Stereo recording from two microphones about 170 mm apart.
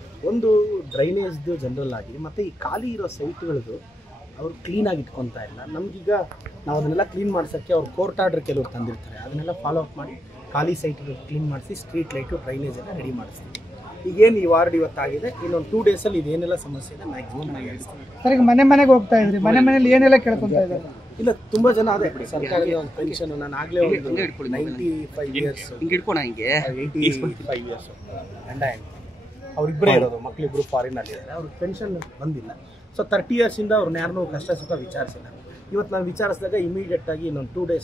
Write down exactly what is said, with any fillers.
ಒಂದು ಡ್ರೈನೇಜ್ದು ಜನರಲ್ ಆಗಿ ಮತ್ತು ಈ ಖಾಲಿ ಇರೋ ಸೈಟ್ಗಳದ್ದು ಅವ್ರು ಕ್ಲೀನಾಗಿ ಇಟ್ಕೊತಾ ಇಲ್ಲ. ನಮಗೀಗ ನಾವು ಅದನ್ನೆಲ್ಲ ಕ್ಲೀನ್ ಮಾಡ್ಸೋಕ್ಕೆ ಅವ್ರು ಕೋರ್ಟ್ ಆರ್ಡರ್ ಕೆಲವ್ರು ತಂದಿರ್ತಾರೆ, ಅದನ್ನೆಲ್ಲ ಫಾಲೋ ಅಪ್ ಮಾಡಿ ಖಾಲಿ ಸೈಟ್ಗಳು ಕ್ಲೀನ್ ಮಾಡಿಸಿ ಸ್ಟ್ರೀಟ್ ಲೈಟು ಡ್ರೈನೇಜ್ ಎಲ್ಲ ರೆಡಿ ಮಾಡಿಸ್ತೀವಿ. ಈಗೇನು ಈ ವಾರ್ಡ್ ಇವತ್ತಾಗಿದೆ, ಇನ್ನೊಂದು ಟೂ ಡೇಸಲ್ಲಿ ಇದೇನೆಲ್ಲ ಸಮಸ್ಯೆ ಇದೆ ಮ್ಯಾಕ್ಸಿಮಮ್ ಆಗಿ ಹೇಳ್ತೀವಿ. ಸರ್ ಈಗ ಮನೆ ಮನೆಗೆ ಹೋಗ್ತಾ ಇದ್ರಿ, ಮನೆ ಮನೇಲಿ ಏನೆಲ್ಲ ಕೇಳ್ಕೊತಾ ಇದ್ದಾರೆ? ಇಲ್ಲ, ತುಂಬ ಜನ ಅದೇ ಸರ್ಕಾರಿ ಒಂದು ಪೆನ್ಷನ್, ನಾನು ಆಗಲೇ ಒಂದು ನೈಂಟಿ ಫೈವ್ ಇಯರ್ಸ್ ಹಿಂಗೆ ಇಟ್ಕೋಣ ಹಿಂಗೆ ಏಯ್ಟಿ ಫೈವ್ ಇಯರ್ಸು ಗಂಡ ಹೆಣ್ಣು ಅವರಿಬ್ಬರೇ ಇರೋದು, ಮಕ್ಕಳಿಬ್ಬರು ಫಾರಿನಲ್ಲಿದ್ದಾರೆ, ಅವ್ರಿಗೆ ಪೆನ್ಷನ್ ಬಂದಿಲ್ಲ. ಸೊ ತರ್ಟಿ ಇಯರ್ಸಿಂದ ಅವ್ರನ್ನ ಯಾರನ್ನೂ ಕಷ್ಟ ಸುಖ ವಿಚಾರಿಸಿಲ್ಲ. ಇವತ್ತು ನಾನು ವಿಚಾರಿಸಿದಾಗ ಇಮಿಡಿಯೇಟಾಗಿ ಇನ್ನೊಂದು ಟೂ ಡೇಸ್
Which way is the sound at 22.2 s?
25° left (ahead or behind).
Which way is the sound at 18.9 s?
5° right (ahead or behind).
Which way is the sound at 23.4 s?
10° left (ahead or behind).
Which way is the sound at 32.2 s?
15° right (ahead or behind).